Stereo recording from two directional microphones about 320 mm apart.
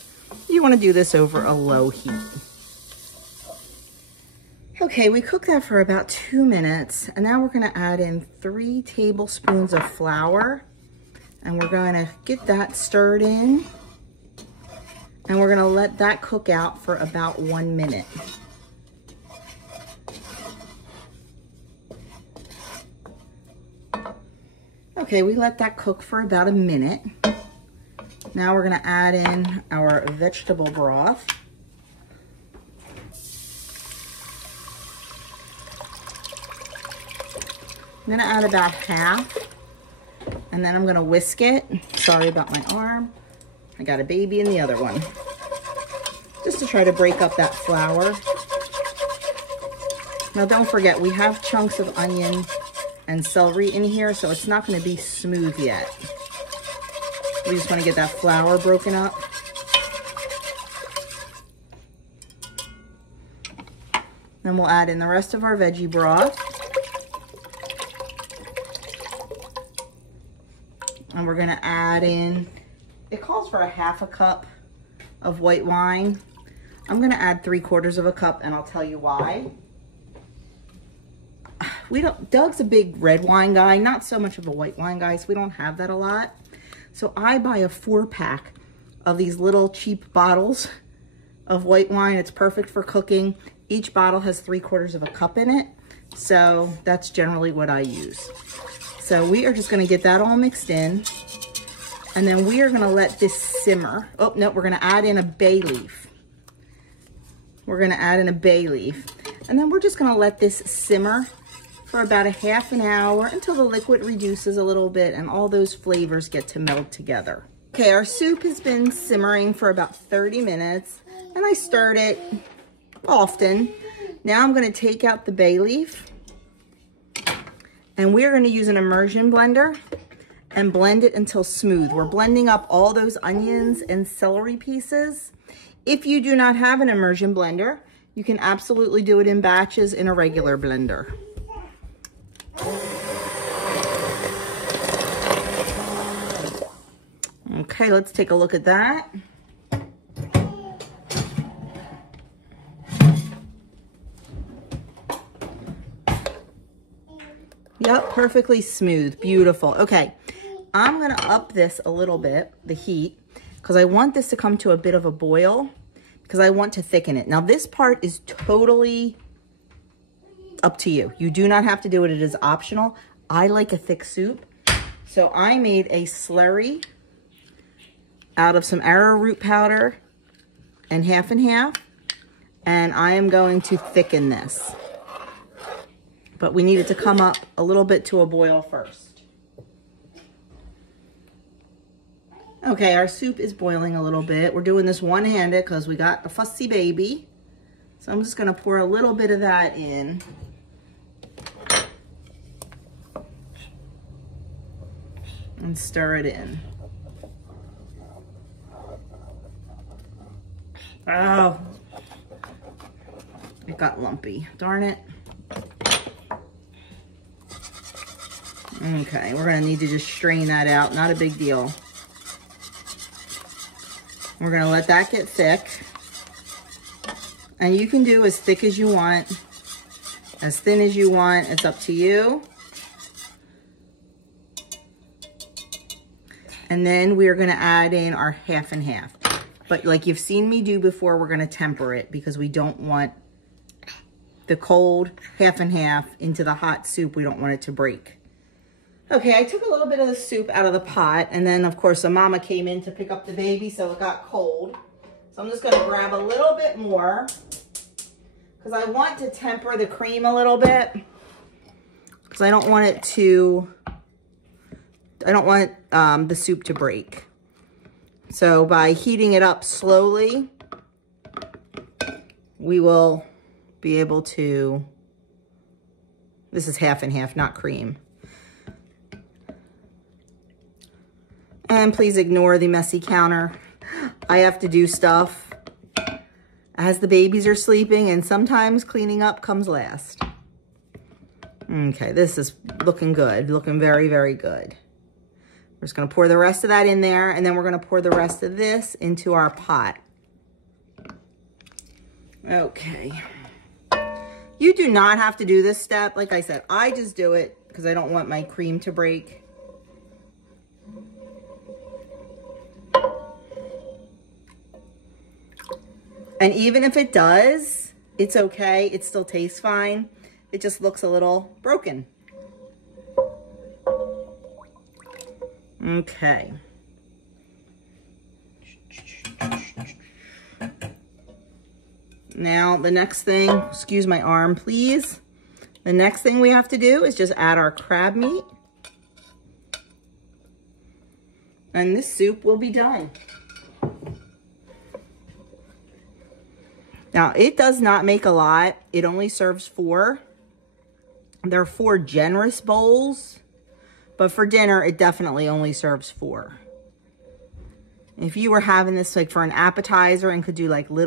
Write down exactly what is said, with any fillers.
You want to do this over a low heat. Okay, we cooked that for about two minutes, and now we're going to add in three tablespoons of flour, and we're going to get that stirred in, and we're going to let that cook out for about one minute. Okay, we let that cook for about a minute. Now we're going to add in our vegetable broth. I'm gonna add about half, and then I'm gonna whisk it. Sorry about my arm. I got a baby in the other one. Just to try to break up that flour. Now don't forget, we have chunks of onion and celery in here, so it's not gonna be smooth yet. We just wanna get that flour broken up. Then we'll add in the rest of our veggie broth. And we're gonna add in, it calls for a half a cup of white wine. I'm gonna add three quarters of a cup, and I'll tell you why. We don't, Doug's a big red wine guy, not so much of a white wine guy, so we don't have that a lot. So I buy a four pack of these little cheap bottles of white wine. It's perfect for cooking. Each bottle has three quarters of a cup in it. So that's generally what I use. So we are just gonna get that all mixed in, and then we are gonna let this simmer. Oh, no, we're gonna add in a bay leaf. We're gonna add in a bay leaf. And then we're just gonna let this simmer for about a half an hour until the liquid reduces a little bit and all those flavors get to meld together. Okay, our soup has been simmering for about thirty minutes, and I stirred it often. Now I'm gonna take out the bay leaf, and we're gonna use an immersion blender and blend it until smooth. We're blending up all those onions and celery pieces. If you do not have an immersion blender, you can absolutely do it in batches in a regular blender. Okay, let's take a look at that. Yep, perfectly smooth, beautiful. Okay, I'm gonna up this a little bit, the heat, because I want this to come to a bit of a boil, because I want to thicken it. Now this part is totally up to you. You do not have to do it, it is optional. I like a thick soup, so I made a slurry out of some arrowroot powder and half and half, and I am going to thicken this. But we need it to come up a little bit to a boil first. Okay, our soup is boiling a little bit. We're doing this one-handed because we got the fussy baby. So I'm just gonna pour a little bit of that in. And stir it in. Oh, it got lumpy, darn it. Okay, we're gonna need to just strain that out, not a big deal. We're gonna let that get thick. And you can do as thick as you want, as thin as you want, it's up to you. And then we're gonna add in our half and half. But like you've seen me do before, we're gonna temper it because we don't want the cold half and half into the hot soup. We don't want it to break. Okay, I took a little bit of the soup out of the pot, and then of course the mama came in to pick up the baby, so it got cold. So I'm just gonna grab a little bit more because I want to temper the cream a little bit because I don't want it to, I don't want um, the soup to break. So by heating it up slowly, we will be able to, this is half and half, not cream. And please ignore the messy counter. I have to do stuff as the babies are sleeping, and sometimes cleaning up comes last. Okay, this is looking good, looking very, very good. We're just gonna pour the rest of that in there, and then we're gonna pour the rest of this into our pot. Okay. You do not have to do this step. Like I said, I just do it because I don't want my cream to break. And even if it does, it's okay. It still tastes fine. It just looks a little broken. Okay. Now the next thing, excuse my arm, please. The next thing we have to do is just add our crab meat. And this soup will be done. Now, it does not make a lot. It only serves four. There are four generous bowls, but for dinner, it definitely only serves four. If you were having this like for an appetizer and could do like little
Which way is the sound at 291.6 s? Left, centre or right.
Right.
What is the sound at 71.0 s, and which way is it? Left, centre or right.
Speech, right.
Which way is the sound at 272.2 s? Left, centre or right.
Right.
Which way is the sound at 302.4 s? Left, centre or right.
Right.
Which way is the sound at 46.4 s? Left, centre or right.
Right.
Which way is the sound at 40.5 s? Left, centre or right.
Right.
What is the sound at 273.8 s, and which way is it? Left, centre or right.
A woman's voice, right.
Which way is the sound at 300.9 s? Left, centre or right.
Centre.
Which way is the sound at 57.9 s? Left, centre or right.
Right.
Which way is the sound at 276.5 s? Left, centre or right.
Right.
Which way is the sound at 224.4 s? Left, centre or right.
Right.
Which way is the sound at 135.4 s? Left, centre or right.
Right.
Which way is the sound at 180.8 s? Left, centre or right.
Right.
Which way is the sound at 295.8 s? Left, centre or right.
Right.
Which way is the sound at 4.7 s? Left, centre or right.
Right.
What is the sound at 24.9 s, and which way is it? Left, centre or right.
Speech, right.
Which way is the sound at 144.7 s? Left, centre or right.
Centre.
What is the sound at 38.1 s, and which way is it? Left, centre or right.
Speech, right.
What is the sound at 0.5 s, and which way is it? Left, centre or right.
A woman's voice, right.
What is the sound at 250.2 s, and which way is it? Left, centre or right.
Speech, right.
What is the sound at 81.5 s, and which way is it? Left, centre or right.
Speech, right.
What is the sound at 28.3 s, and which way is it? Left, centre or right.
Speech, right.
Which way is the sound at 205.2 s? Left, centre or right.
Right.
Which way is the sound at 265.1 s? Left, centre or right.
Right.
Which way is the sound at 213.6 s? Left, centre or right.
Right.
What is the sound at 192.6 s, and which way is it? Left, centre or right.
Speech, right.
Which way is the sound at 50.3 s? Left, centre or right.
Right.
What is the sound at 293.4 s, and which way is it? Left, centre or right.
Speech, right.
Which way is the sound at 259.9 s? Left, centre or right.
Right.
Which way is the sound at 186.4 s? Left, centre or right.
Right.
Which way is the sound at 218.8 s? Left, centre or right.
Right.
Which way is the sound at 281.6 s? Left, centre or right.
Right.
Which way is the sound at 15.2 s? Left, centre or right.
Right.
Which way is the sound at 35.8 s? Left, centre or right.
Centre.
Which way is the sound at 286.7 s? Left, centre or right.
Right.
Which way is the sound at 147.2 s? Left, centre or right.
Right.